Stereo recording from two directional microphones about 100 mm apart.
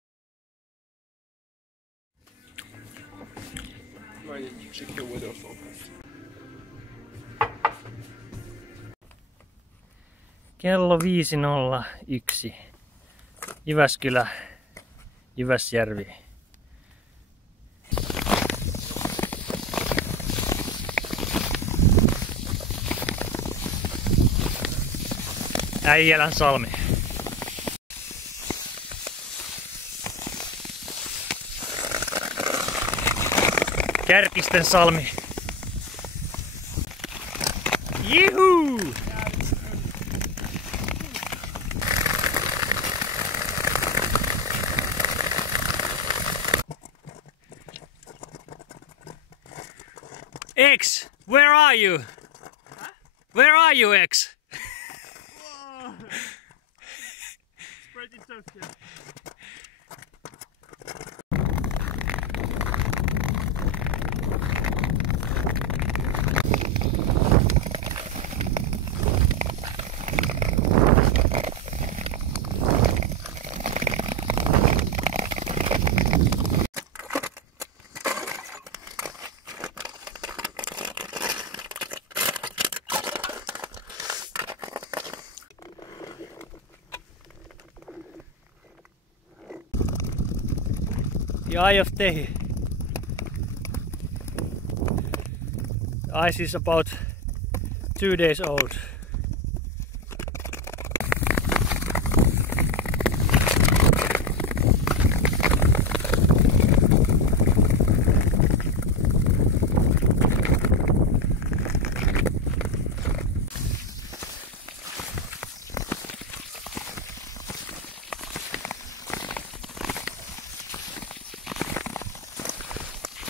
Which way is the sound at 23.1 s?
25° left (ahead or behind).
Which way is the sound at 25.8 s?
10° right (ahead or behind).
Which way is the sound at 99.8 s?
25° left (ahead or behind).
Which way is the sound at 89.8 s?
25° left (ahead or behind).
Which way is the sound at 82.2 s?
50° right (ahead or behind).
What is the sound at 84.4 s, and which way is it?
Scratch, 35° right (ahead or behind).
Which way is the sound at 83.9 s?
40° right (ahead or behind).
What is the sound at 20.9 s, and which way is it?
Walk, 5° left (ahead or behind).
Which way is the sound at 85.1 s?
45° right (ahead or behind).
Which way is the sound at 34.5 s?
15° right (ahead or behind).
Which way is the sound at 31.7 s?
45° right (ahead or behind).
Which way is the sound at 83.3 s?
25° right (ahead or behind).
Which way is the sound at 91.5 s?
15° left (ahead or behind).